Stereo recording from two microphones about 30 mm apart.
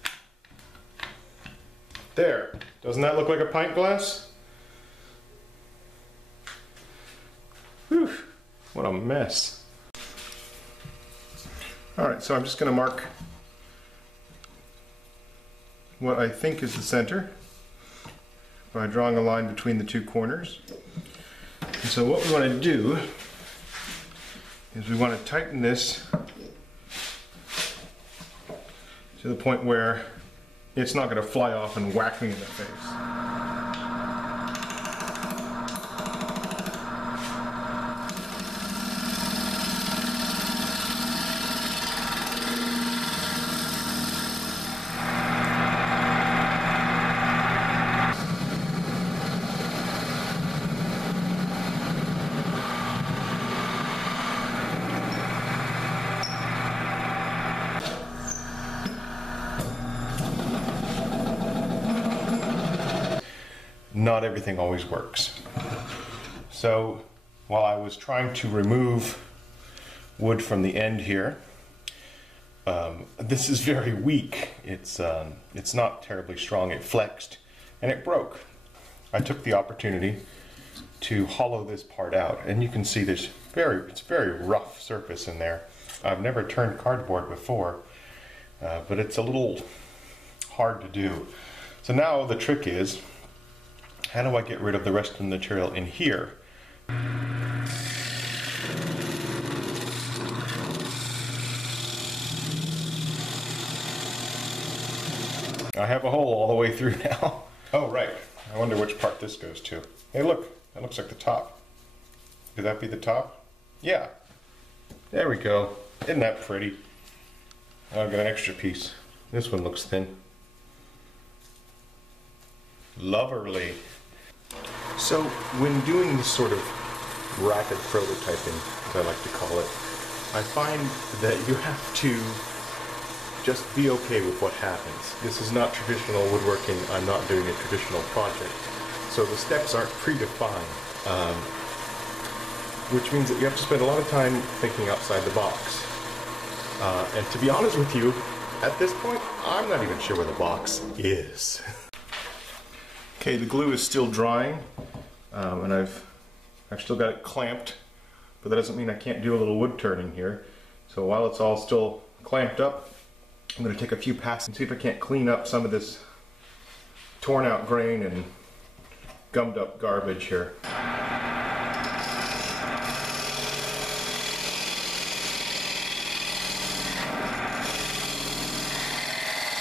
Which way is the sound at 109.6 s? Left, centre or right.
Centre.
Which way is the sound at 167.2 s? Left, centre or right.
Centre.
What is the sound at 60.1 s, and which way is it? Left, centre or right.
Vehicle, centre.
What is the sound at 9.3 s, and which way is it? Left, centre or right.
A man's voice, centre.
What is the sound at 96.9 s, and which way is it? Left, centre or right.
Wood, centre.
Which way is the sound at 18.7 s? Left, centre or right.
Centre.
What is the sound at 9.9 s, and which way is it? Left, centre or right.
Spray, centre.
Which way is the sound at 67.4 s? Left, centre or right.
Centre.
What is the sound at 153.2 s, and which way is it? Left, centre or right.
Speech, centre.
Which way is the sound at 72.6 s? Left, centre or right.
Centre.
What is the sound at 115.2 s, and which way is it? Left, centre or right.
Speech, centre.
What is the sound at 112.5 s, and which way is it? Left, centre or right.
Speech, centre.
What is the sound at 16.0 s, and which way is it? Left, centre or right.
Speech, centre.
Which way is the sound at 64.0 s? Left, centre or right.
Centre.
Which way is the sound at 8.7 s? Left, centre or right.
Right.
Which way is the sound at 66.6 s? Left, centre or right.
Centre.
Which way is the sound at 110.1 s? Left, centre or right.
Centre.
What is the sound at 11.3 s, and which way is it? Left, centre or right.
Speech, centre.